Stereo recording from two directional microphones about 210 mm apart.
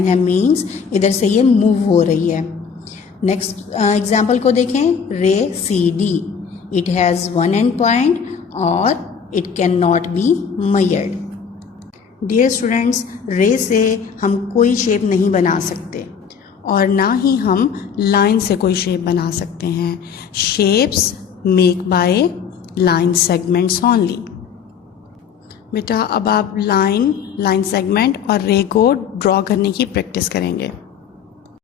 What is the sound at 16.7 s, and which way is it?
A woman's voice, 45° left (ahead or behind).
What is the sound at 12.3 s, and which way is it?
A woman's voice, 40° left (ahead or behind).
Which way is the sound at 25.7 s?
45° left (ahead or behind).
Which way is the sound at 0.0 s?
35° left (ahead or behind).